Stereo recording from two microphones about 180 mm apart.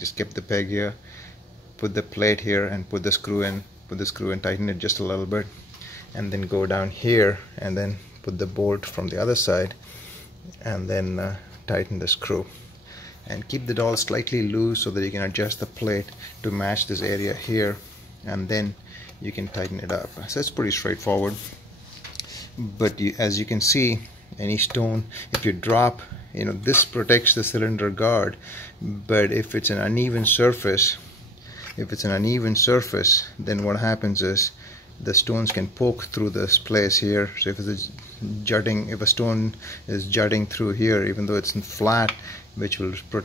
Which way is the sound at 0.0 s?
15° left (ahead or behind).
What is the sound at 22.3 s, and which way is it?
Speech, 15° left (ahead or behind).